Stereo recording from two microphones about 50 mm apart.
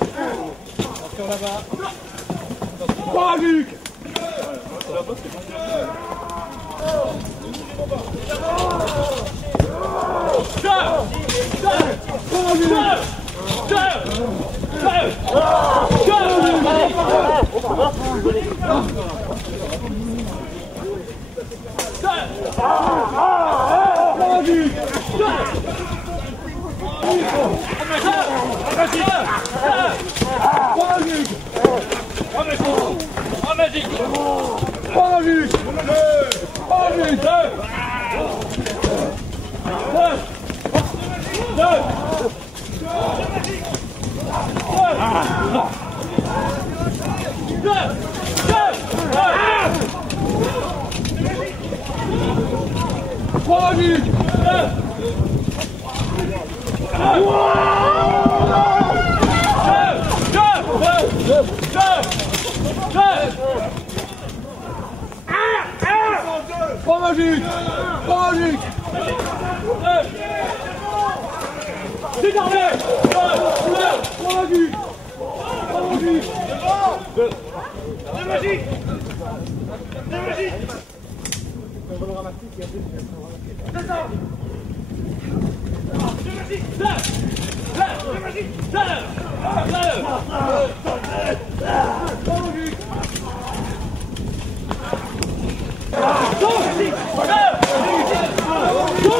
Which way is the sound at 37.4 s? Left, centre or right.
Centre.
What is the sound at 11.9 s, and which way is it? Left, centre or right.
Speech, centre.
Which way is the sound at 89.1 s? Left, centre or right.
Centre.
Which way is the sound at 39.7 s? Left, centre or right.
Centre.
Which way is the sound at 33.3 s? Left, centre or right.
Centre.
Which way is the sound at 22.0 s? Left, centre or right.
Centre.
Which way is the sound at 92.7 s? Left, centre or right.
Left.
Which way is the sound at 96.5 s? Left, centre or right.
Centre.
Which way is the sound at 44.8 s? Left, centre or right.
Centre.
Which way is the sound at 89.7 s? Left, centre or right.
Centre.